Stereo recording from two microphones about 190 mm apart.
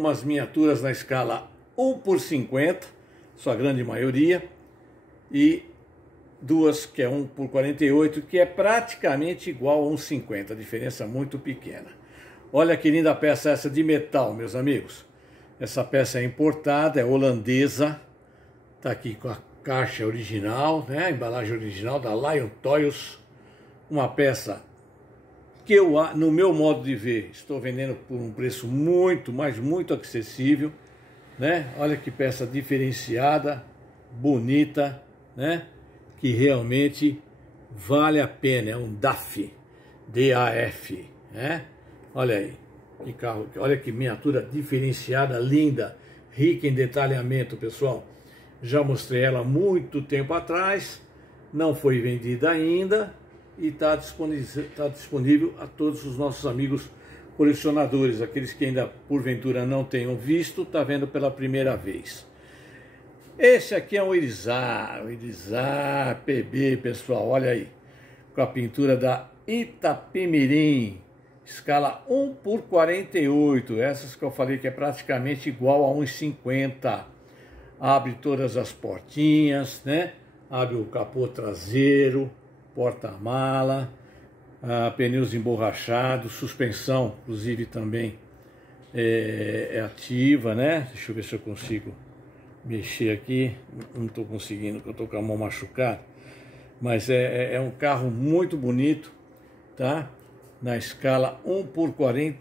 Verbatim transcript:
Umas miniaturas na escala um por cinquenta, sua grande maioria, e duas que é um por quarenta e oito, que é praticamente igual a um por cinquenta, a diferença muito pequena. Olha que linda peça essa de metal, meus amigos. Essa peça é importada, é holandesa, tá aqui com a caixa original, né, a embalagem original da Lion Toys, uma peça que eu, no meu modo de ver, estou vendendo por um preço muito, mas muito acessível, né? Olha que peça diferenciada, bonita, né? Que realmente vale a pena, é um D A F, D A F, né? Olha aí, que carro, olha que miniatura diferenciada, linda, rica em detalhamento, pessoal. Já mostrei ela muito tempo atrás, não foi vendida ainda e está disponível, tá disponível a todos os nossos amigos colecionadores, aqueles que ainda porventura não tenham visto, está vendo pela primeira vez. Esse aqui é um Irizar, o Irizar P B, pessoal, olha aí, com a pintura da Itapemirim, escala um por quarenta e oito, essas que eu falei que é praticamente igual a um por cinquenta. Abre todas as portinhas, né? Abre o capô traseiro, porta-mala, ah, pneus emborrachados, suspensão, inclusive também é, é ativa, né? Deixa eu ver se eu consigo mexer aqui, não estou conseguindo, porque eu estou com a mão machucada, mas é, é um carro muito bonito, tá? Na escala um por quarenta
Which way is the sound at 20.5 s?
5° right (ahead or behind).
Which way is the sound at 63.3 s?
Centre (ahead or behind).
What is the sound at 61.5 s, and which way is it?
Speech, centre (ahead or behind).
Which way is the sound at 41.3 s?
Centre (ahead or behind).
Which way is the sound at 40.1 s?
5° left (ahead or behind).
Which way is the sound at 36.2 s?
20° left (ahead or behind).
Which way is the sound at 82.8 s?
10° right (ahead or behind).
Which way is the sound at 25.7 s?
Centre (ahead or behind).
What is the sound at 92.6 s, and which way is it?
Speech, 5° right (ahead or behind).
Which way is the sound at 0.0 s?
Centre (ahead or behind).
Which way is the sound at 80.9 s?
20° right (ahead or behind).